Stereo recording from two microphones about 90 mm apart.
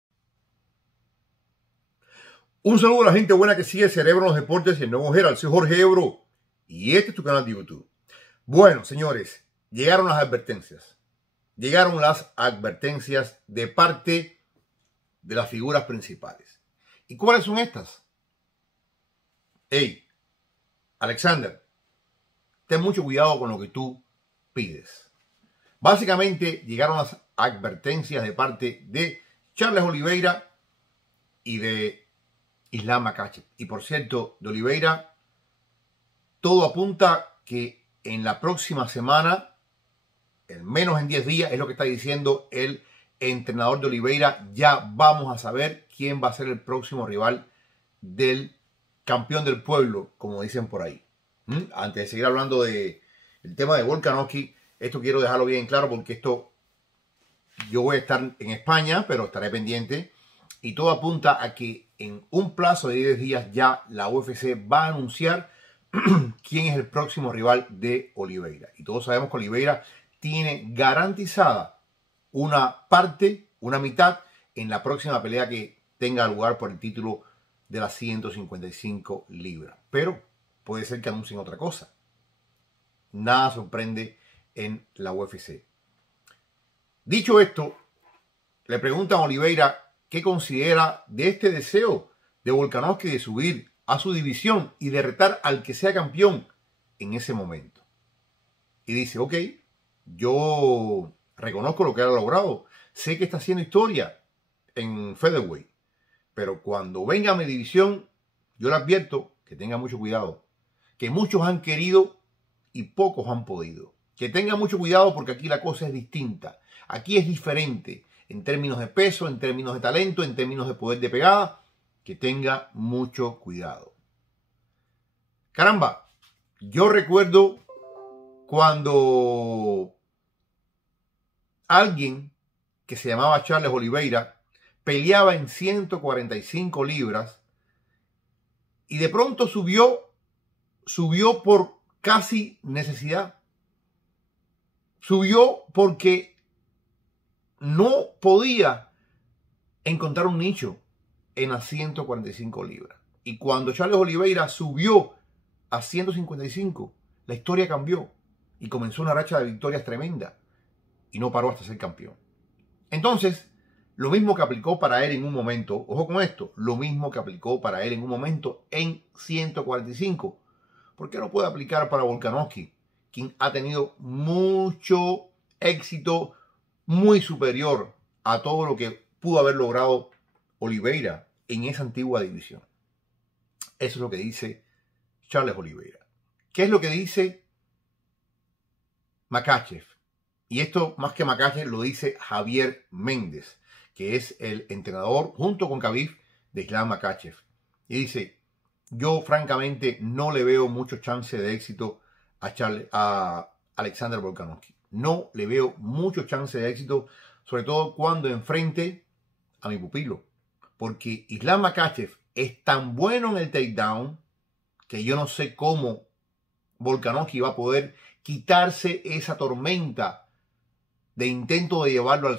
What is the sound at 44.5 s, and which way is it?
Speech, 20° left (ahead or behind).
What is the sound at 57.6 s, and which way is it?
Speech, 20° left (ahead or behind).